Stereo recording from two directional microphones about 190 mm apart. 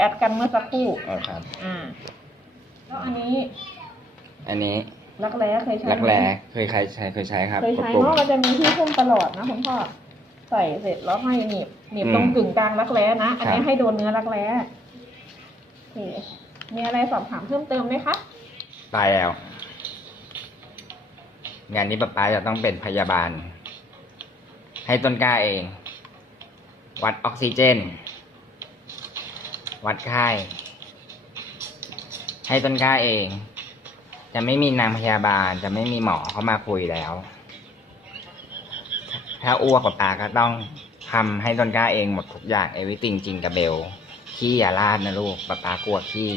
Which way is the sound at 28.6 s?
15° right (ahead or behind).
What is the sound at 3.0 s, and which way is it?
A child's voice, 20° right (ahead or behind).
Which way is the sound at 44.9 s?
Centre (ahead or behind).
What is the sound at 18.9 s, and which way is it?
Speech, 15° left (ahead or behind).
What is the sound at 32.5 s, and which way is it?
Speech, 10° left (ahead or behind).